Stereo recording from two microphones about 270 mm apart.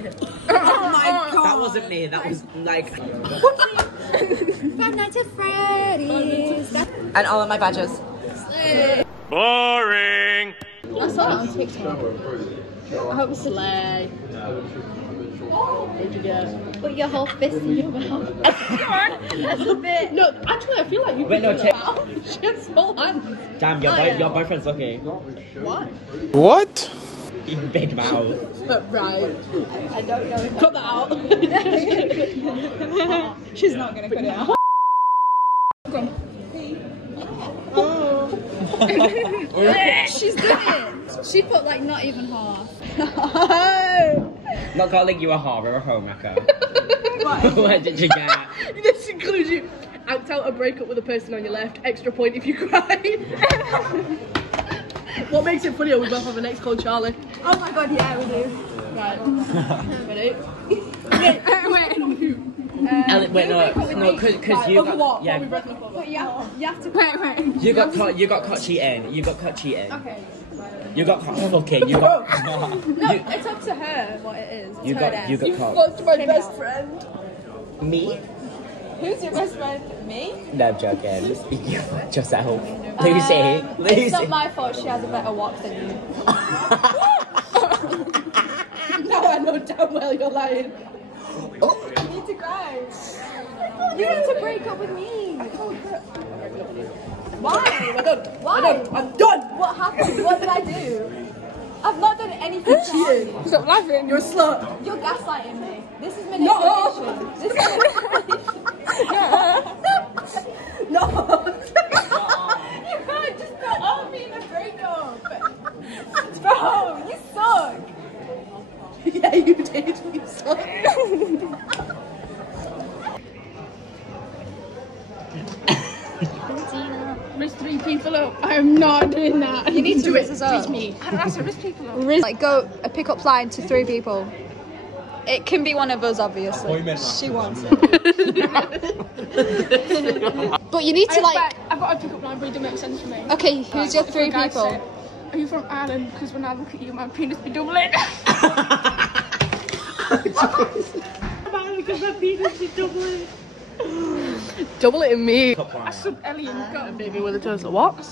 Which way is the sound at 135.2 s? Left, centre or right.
Centre.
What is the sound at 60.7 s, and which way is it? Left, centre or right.
Chuckle, right.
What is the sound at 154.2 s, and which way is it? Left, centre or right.
Speech, centre.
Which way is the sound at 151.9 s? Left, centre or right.
Centre.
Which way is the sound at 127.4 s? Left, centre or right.
Centre.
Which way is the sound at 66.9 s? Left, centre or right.
Centre.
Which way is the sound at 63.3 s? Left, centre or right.
Right.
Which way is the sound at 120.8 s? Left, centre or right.
Centre.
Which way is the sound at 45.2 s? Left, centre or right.
Right.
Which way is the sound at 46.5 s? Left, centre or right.
Centre.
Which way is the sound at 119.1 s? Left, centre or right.
Centre.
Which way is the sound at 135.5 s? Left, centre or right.
Centre.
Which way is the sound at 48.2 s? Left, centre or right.
Centre.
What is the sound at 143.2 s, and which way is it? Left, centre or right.
Speech, centre.